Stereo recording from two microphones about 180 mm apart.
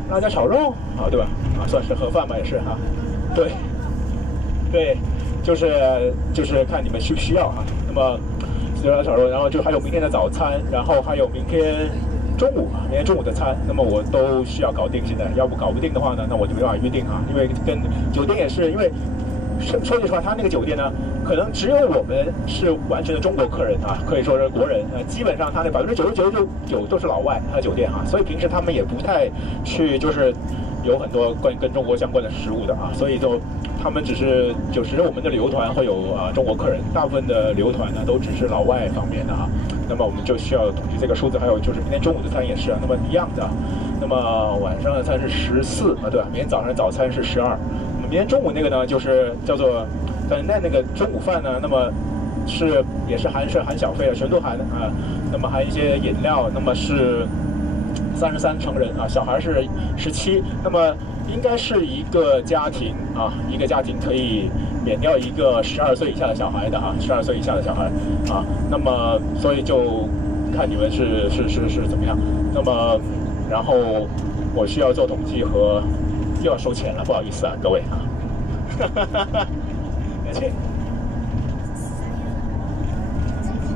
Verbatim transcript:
辣椒炒肉啊，对吧？啊，算是盒饭吧，也是哈。对，对，就是就是看你们需不需要哈。那么辣椒炒肉，然后就还有明天的早餐，然后还有明天中午，明天中午的餐，那么我都需要搞定。现在要不搞不定的话呢，那我就没办法约定啊，因为跟酒店也是，因为说说句实话，他那个酒店呢，可能只有我们是完全的中国客人啊，可以说是国人，呃，基本上他那百分之九十九点九都是老外，他的酒店啊，所以平时他们也不太去就是有很多关跟中国相关的食物的啊，所以就他们只是就只是我们的旅游团会有啊中国客人，大部分的旅游团呢都只是老外方面的啊，那么我们就需要统计这个数字，还有就是明天中午的餐也是啊，那么一样的，那么晚上的餐是十四啊，对吧？明天早上的早餐是十二。明天中午那个呢，就是叫做，但那那个中午饭呢，那么是也是含是含小费的，全都含啊，那么含一些饮料，那么是三十三成人啊，小孩是十七，那么应该是一个家庭啊，一个家庭可以免掉一个十二岁以下的小孩的啊，十二岁以下的小孩啊，那么所以就看你们是是是是怎么样，那么然后我需要做统计和。又要收钱了，不好意思啊，各位啊，感谢。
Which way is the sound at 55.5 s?
35° left (ahead or behind).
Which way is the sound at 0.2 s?
40° left (ahead or behind).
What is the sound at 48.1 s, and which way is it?
Speech, 35° left (ahead or behind).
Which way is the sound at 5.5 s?
40° left (ahead or behind).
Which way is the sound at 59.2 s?
35° left (ahead or behind).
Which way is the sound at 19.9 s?
35° left (ahead or behind).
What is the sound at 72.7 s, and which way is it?
Speech, 35° left (ahead or behind).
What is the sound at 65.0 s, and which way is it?
Speech, 35° left (ahead or behind).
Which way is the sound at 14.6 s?
35° left (ahead or behind).